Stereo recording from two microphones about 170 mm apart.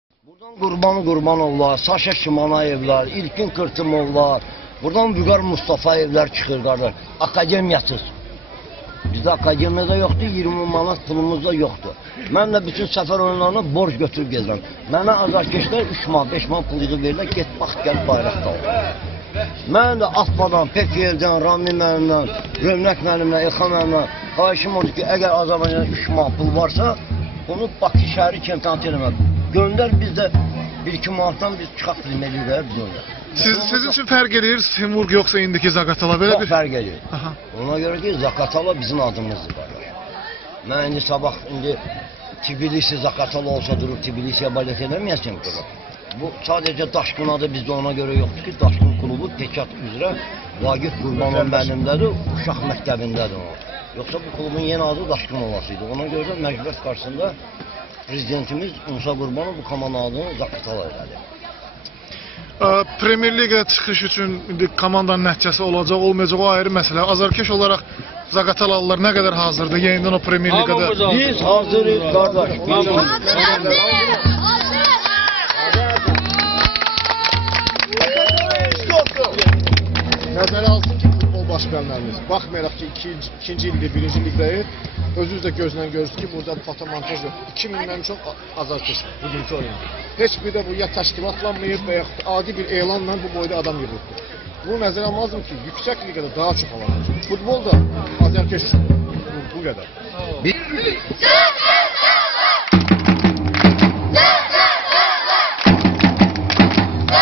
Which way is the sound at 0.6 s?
20° left (ahead or behind).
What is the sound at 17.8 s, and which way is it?
Speech, 45° left (ahead or behind).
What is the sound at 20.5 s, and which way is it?
Speech, 50° left (ahead or behind).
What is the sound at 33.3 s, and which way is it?
Speech, 10° left (ahead or behind).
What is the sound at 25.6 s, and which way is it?
Speech, 20° left (ahead or behind).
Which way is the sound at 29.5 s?
65° left (ahead or behind).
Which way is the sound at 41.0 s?
10° left (ahead or behind).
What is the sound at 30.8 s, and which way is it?
Speech, 10° left (ahead or behind).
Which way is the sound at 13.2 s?
40° left (ahead or behind).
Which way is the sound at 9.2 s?
45° left (ahead or behind).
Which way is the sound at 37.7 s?
55° left (ahead or behind).